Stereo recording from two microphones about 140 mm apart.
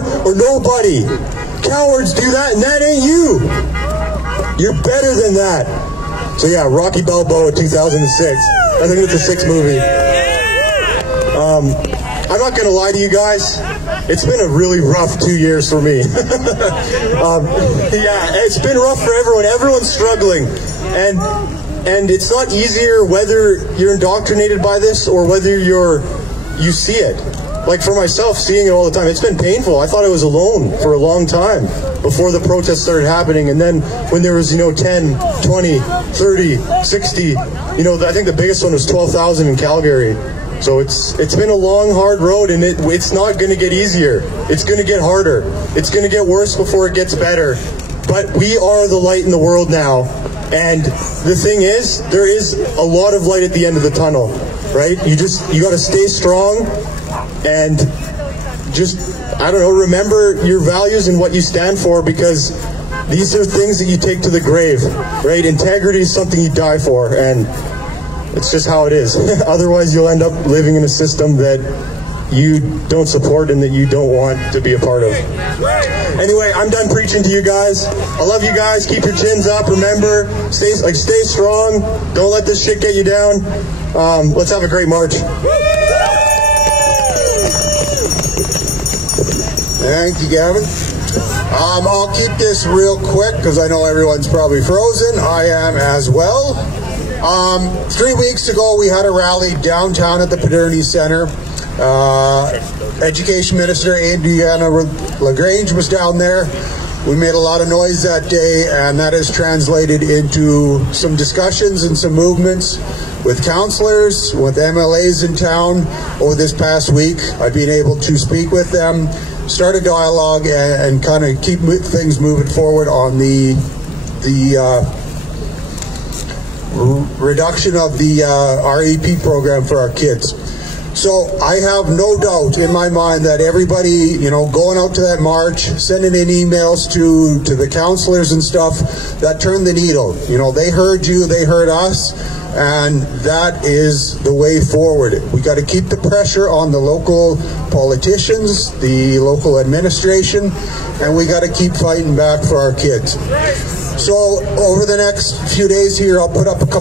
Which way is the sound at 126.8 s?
30° left (ahead or behind).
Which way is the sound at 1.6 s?
20° left (ahead or behind).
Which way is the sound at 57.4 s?
35° left (ahead or behind).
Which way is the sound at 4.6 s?
25° left (ahead or behind).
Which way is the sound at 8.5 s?
90° left.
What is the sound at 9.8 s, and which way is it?
Run, 90° left.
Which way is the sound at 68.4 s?
20° left (ahead or behind).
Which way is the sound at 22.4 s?
25° left (ahead or behind).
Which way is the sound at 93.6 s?
30° left (ahead or behind).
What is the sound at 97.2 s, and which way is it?
Speech, 25° left (ahead or behind).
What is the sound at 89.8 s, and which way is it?
Speech, 25° left (ahead or behind).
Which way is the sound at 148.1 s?
35° left (ahead or behind).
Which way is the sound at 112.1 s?
35° left (ahead or behind).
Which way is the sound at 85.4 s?
90° left.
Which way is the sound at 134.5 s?
30° left (ahead or behind).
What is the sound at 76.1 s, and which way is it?
Speech, 25° left (ahead or behind).